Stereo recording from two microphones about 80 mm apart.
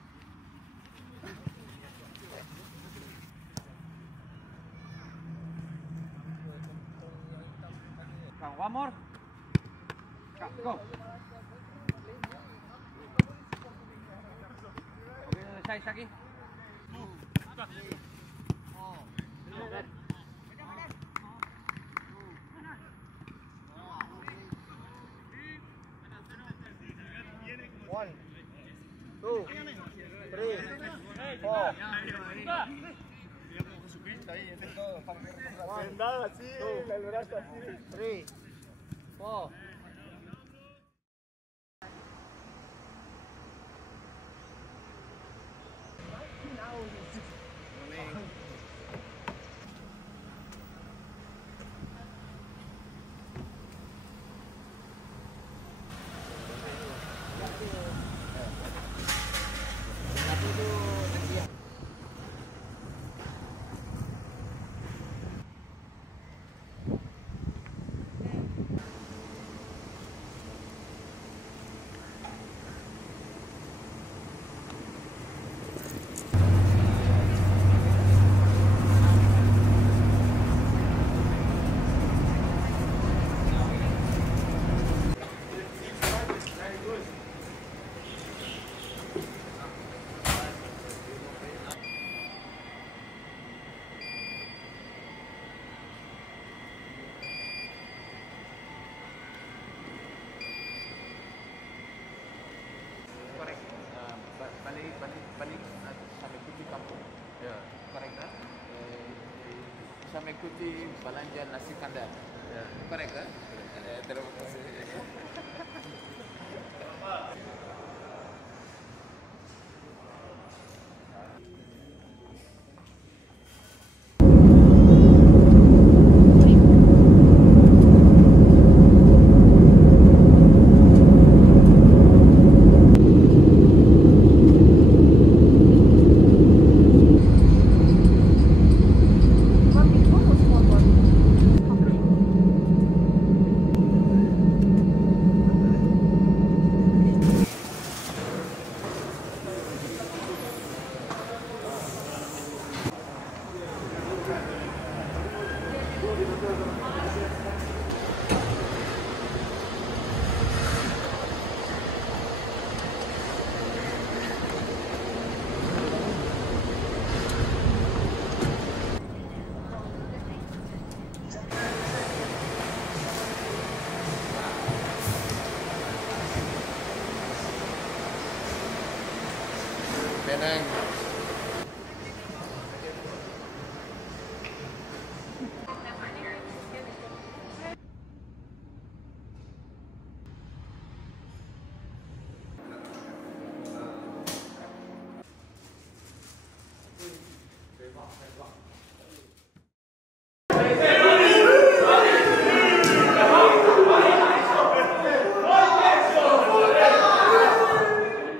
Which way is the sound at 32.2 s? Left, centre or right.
Centre.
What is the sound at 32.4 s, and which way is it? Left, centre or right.
Speech, centre.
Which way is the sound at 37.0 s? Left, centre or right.
Centre.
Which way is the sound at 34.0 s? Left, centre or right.
Left.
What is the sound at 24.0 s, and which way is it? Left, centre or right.
Run, left.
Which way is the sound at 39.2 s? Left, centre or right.
Centre.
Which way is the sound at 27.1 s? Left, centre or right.
Centre.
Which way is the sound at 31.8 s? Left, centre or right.
Centre.